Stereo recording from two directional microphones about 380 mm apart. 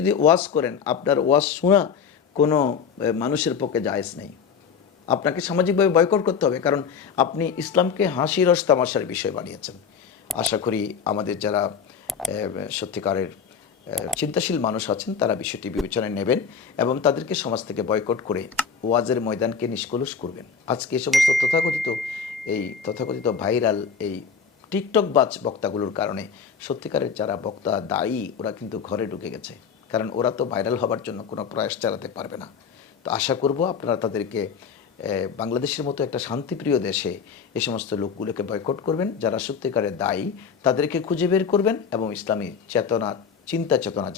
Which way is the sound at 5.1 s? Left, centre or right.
Centre.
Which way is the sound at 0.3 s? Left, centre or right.
Centre.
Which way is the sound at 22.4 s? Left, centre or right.
Left.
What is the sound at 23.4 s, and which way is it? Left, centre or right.
Speech, centre.